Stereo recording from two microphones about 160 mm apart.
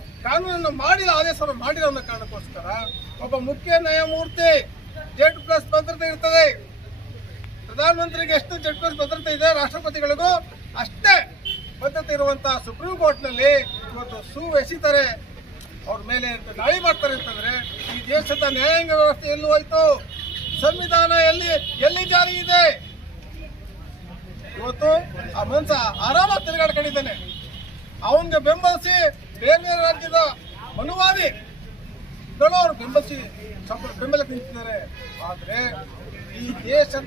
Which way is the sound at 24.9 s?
30° left (ahead or behind).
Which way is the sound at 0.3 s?
35° left (ahead or behind).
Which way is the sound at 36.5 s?
35° left (ahead or behind).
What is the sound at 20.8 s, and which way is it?
A man's voice, 35° left (ahead or behind).